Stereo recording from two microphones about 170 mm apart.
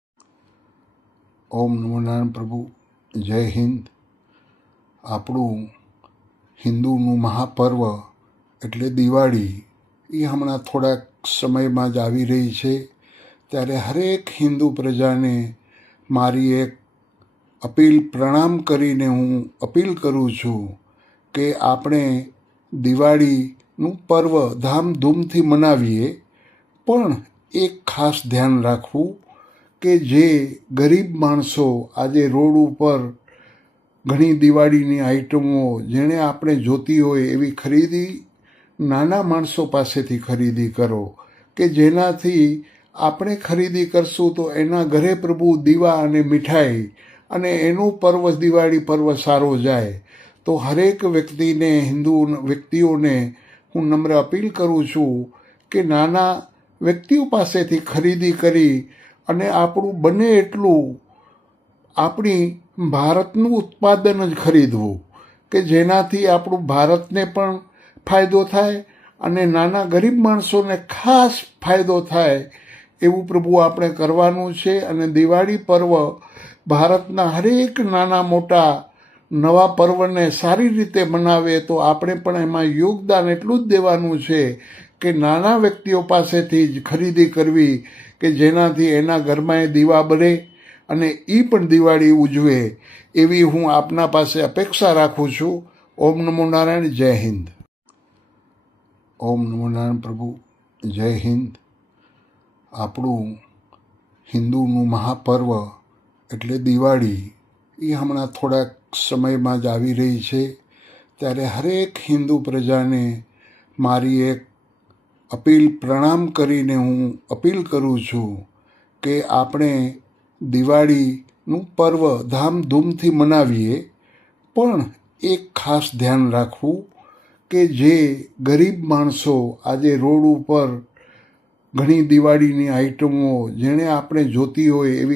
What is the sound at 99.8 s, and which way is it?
Speech, centre (ahead or behind).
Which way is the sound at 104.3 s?
15° right (ahead or behind).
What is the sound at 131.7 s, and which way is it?
Speech, 5° right (ahead or behind).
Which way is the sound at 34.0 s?
5° right (ahead or behind).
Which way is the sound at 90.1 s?
5° right (ahead or behind).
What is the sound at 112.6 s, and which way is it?
Speech, 10° right (ahead or behind).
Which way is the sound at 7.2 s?
10° left (ahead or behind).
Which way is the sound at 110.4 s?
10° right (ahead or behind).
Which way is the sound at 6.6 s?
15° right (ahead or behind).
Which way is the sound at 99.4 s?
10° left (ahead or behind).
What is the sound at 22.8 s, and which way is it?
Speech, 10° right (ahead or behind).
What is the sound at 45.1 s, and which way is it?
Speech, 5° right (ahead or behind).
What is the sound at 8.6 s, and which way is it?
Speech, 15° right (ahead or behind).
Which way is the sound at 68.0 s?
10° right (ahead or behind).